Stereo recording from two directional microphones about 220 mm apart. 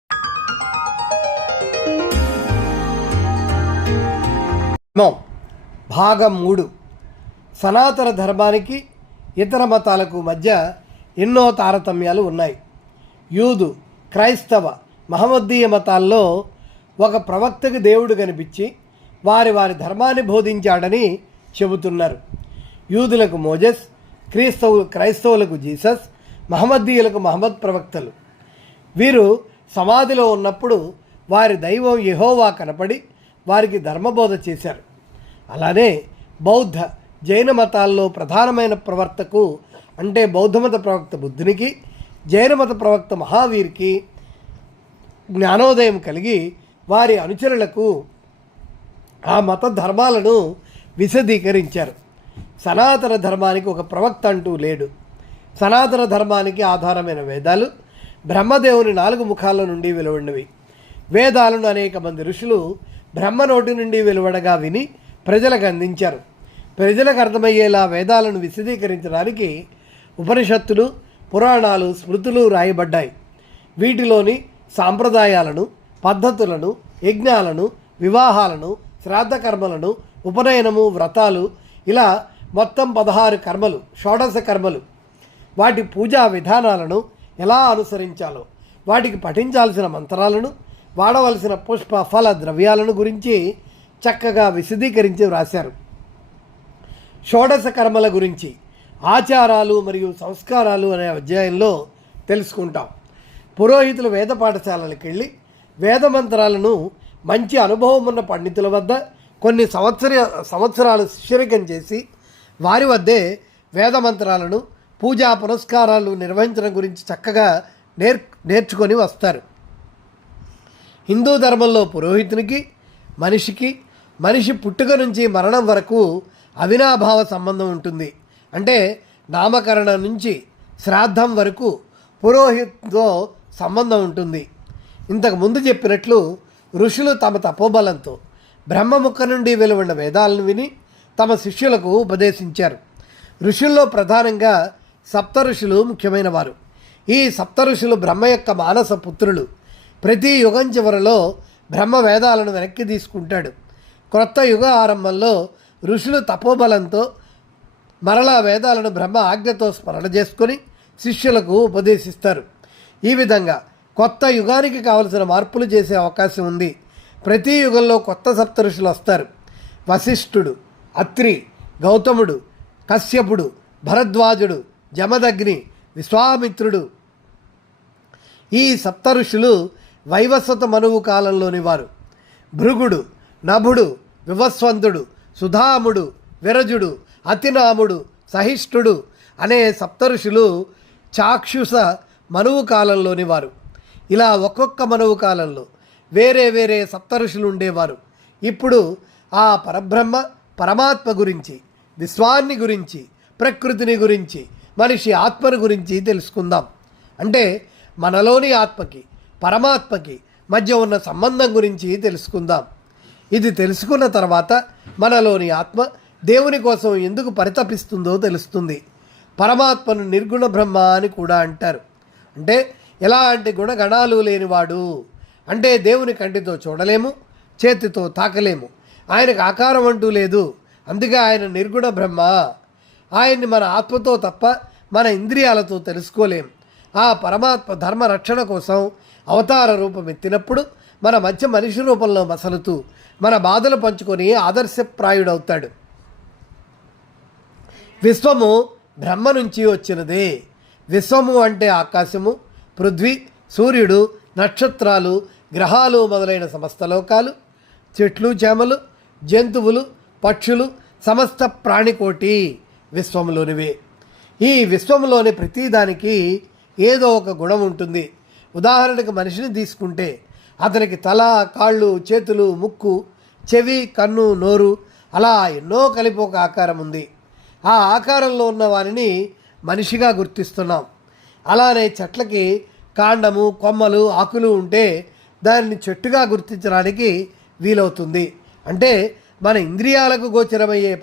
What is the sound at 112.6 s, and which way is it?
A man's voice, 20° left (ahead or behind).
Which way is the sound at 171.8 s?
20° left (ahead or behind).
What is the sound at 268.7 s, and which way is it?
A man's voice, 20° left (ahead or behind).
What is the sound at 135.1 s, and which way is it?
Speech, 15° left (ahead or behind).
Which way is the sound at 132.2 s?
15° left (ahead or behind).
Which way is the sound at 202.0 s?
15° left (ahead or behind).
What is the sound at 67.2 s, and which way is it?
Speech, 5° left (ahead or behind).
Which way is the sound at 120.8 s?
20° left (ahead or behind).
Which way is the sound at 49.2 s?
10° left (ahead or behind).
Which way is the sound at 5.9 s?
15° left (ahead or behind).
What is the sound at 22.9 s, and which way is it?
A man's voice, 10° left (ahead or behind).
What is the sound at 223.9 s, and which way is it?
A man's voice, 20° left (ahead or behind).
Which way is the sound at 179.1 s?
20° left (ahead or behind).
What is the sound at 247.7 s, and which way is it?
Speech, 20° left (ahead or behind).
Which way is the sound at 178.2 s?
15° left (ahead or behind).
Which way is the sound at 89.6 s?
5° left (ahead or behind).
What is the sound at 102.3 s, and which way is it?
A man's voice, 15° left (ahead or behind).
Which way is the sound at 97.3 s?
15° left (ahead or behind).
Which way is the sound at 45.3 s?
5° left (ahead or behind).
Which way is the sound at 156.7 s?
20° left (ahead or behind).